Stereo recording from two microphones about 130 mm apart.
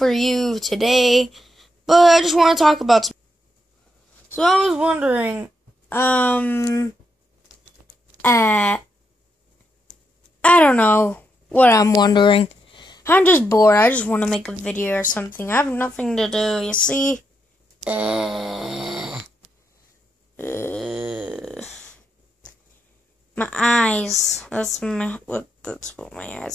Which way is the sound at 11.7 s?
25° left (ahead or behind).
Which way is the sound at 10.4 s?
10° left (ahead or behind).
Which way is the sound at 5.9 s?
15° left (ahead or behind).